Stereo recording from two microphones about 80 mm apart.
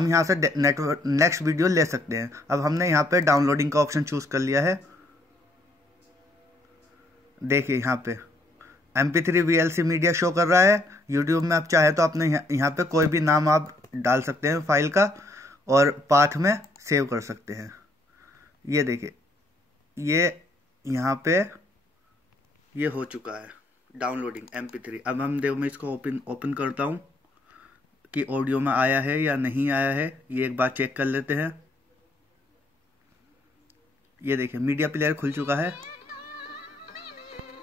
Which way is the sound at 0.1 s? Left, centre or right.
Right.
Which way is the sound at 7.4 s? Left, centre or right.
Right.